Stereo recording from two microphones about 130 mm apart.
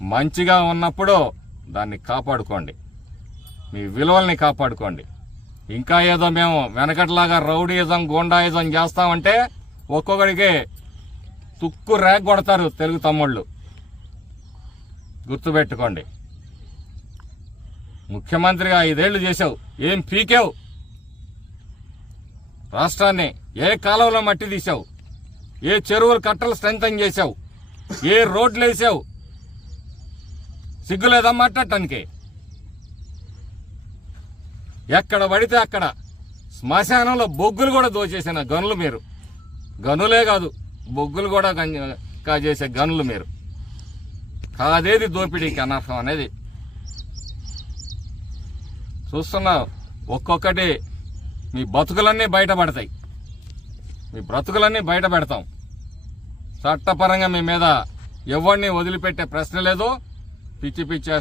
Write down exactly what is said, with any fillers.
మంచిగా ఉన్నప్పుడు దాన్ని కాపాడుకోండి, మీ విలువల్ని కాపాడుకోండి. ఇంకా ఏదో మేము వెనకట్లాగా రౌడీయిజం గూండాయిజం చేస్తామంటే ఒక్కొక్కడికి తుక్కు రేగ కొడతారు తెలుగు తమ్ముళ్ళు, గుర్తుపెట్టుకోండి. ముఖ్యమంత్రిగా ఐదేళ్లు చేశావు, ఏం పీకావు? రాష్ట్రాన్ని ఏ కాలంలో మట్టి తీసావు? ఏ చెరువులు కట్టలు స్ట్రెంథన్ చేశావు? ఏ రోడ్లు వేసావు? సిగ్గులేదా మాట్లాడటానికి? ఎక్కడ పడితే అక్కడ శ్మశానంలో బొగ్గులు కూడా దోచేసిన గనులు మీరు. గనులే కాదు, బొగ్గులు కూడా కాజేసే గనులు మీరు. కాదేది దోపిడీకి అనర్హం అనేది చూస్తున్నావు. ఒక్కొక్కటి మీ బతుకులన్నీ బయటపడతాయి, మీ బ్రతుకులన్నీ బయట పెడతాం. చట్టపరంగా మీ మీద ఎవరిని వదిలిపెట్టే ప్రశ్న లేదు. పిచ్చి పిచ్చి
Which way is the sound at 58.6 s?
Centre (ahead or behind).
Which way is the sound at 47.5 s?
25° right (ahead or behind).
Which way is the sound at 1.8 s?
5° left (ahead or behind).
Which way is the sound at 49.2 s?
Centre (ahead or behind).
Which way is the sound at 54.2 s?
Centre (ahead or behind).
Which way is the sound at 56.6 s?
5° left (ahead or behind).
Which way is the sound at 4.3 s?
Centre (ahead or behind).